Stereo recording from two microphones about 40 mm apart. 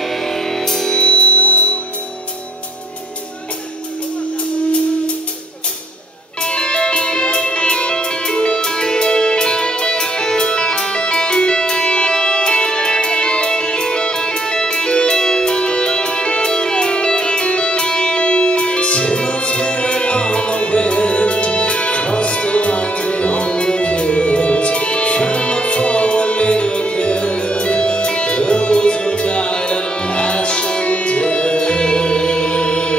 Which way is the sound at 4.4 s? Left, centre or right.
Left.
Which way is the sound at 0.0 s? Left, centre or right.
Centre.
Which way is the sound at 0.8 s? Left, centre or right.
Left.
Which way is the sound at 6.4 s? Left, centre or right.
Left.